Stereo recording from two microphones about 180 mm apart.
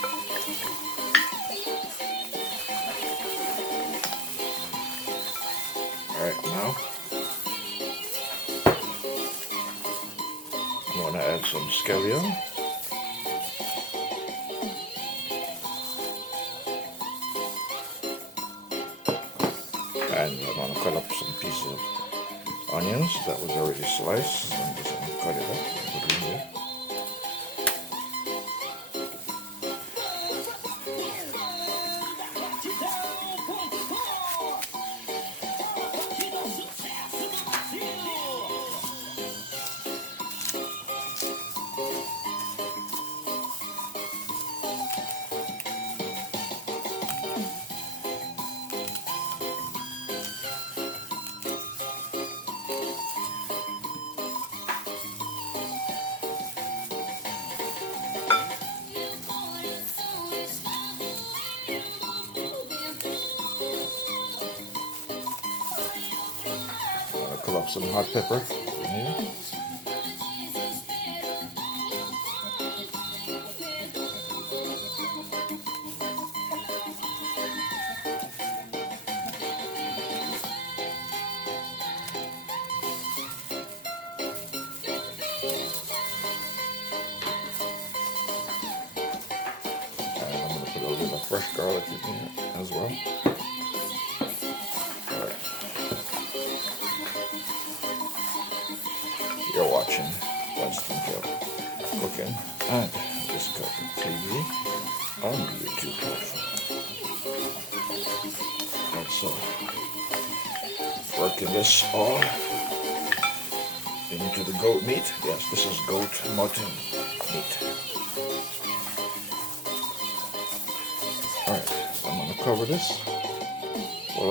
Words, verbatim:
Alright, now I'm going to add some scallion. And I'm going to cut up some pieces of onions that was already sliced. I'm just going to cut it up and put it in there. Cut up some hot pepper in here. And I'm going to put a little bit of fresh garlic in here as well. You're watching Winston Joe Cooking and Discovery T V on the YouTube platform. And so, working this all into the goat meat. Yes, this is goat mutton meat. Alright, so I'm going to cover this.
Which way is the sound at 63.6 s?
50° left (ahead or behind).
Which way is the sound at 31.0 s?
55° left (ahead or behind).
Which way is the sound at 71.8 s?
40° left (ahead or behind).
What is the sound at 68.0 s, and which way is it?
Speech, 25° left (ahead or behind).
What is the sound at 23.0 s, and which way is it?
Speech, 50° left (ahead or behind).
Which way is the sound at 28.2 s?
40° left (ahead or behind).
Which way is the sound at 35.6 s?
45° left (ahead or behind).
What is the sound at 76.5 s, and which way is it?
Music, 45° left (ahead or behind).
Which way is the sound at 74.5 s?
55° left (ahead or behind).